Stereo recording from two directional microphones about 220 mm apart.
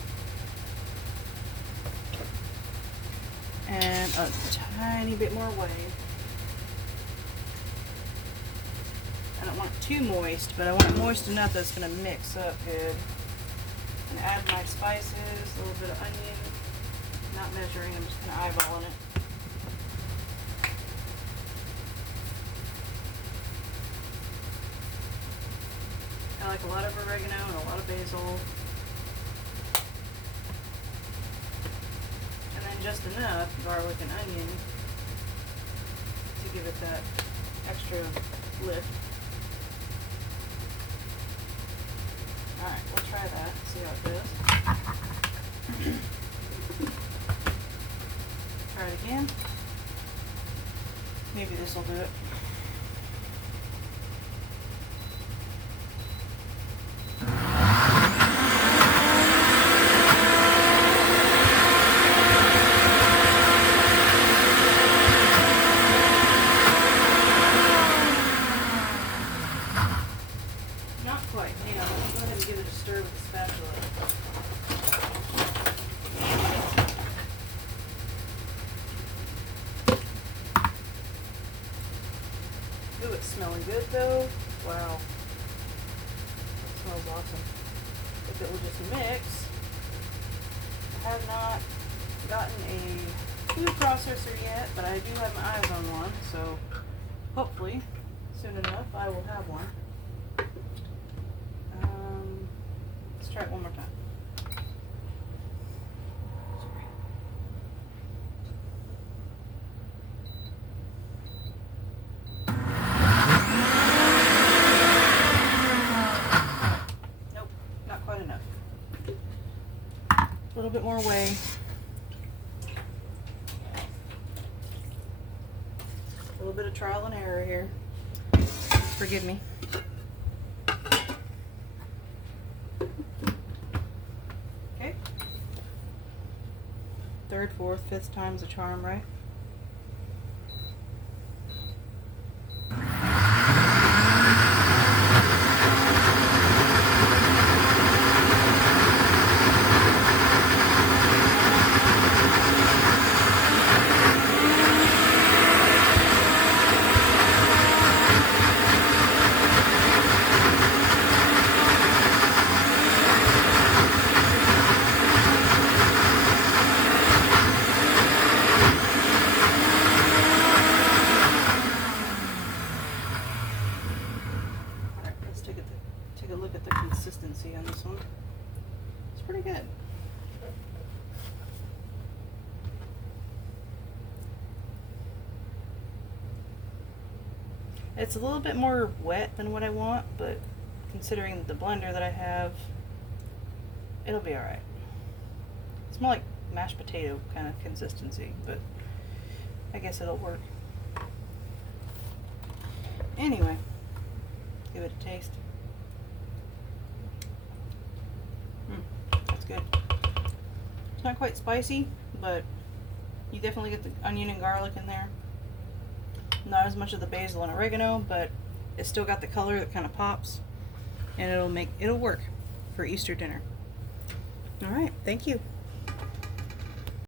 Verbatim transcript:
And a tiny bit more wave. I don't want it too moist, but I want it moist enough that it's going to mix up good. I'm going to add my spices, a little bit of onion. Not measuring, I'm just kind of eyeballing it. I like a lot of oregano and a lot of basil. And then just enough garlic and onion to give it that extra lift. Alright, we'll try that, see how it goes. Try it again. Maybe this will do it. Ooh, it's smelling good though. Wow. That smells awesome. If it will just mix. I have not gotten a food processor yet, but I do have my eyes on one, so hopefully soon enough I will have one. Um, let's try it one more time. A little bit more whey. A little bit of trial and error here. Forgive me. Okay. Third, fourth, fifth time's a charm, right? Take a look at the consistency on this one. It's pretty good. It's a little bit more wet than what I want, but considering the blender that I have, it'll be alright. It's more like mashed potato kind of consistency, but I guess it'll work. Anyway, give it a taste. That's good. It's not quite spicy, but you definitely get the onion and garlic in there. Not as much of the basil and oregano, but it's still got the color that kind of pops, and it'll make it'll work for Easter dinner. All right, thank you.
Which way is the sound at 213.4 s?
25° left (ahead or behind).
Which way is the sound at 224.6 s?
50° left (ahead or behind).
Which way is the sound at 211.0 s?
30° left (ahead or behind).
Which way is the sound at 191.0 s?
35° left (ahead or behind).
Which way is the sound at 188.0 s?
35° left (ahead or behind).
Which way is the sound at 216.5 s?
30° left (ahead or behind).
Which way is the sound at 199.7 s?
35° left (ahead or behind).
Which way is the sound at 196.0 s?
35° left (ahead or behind).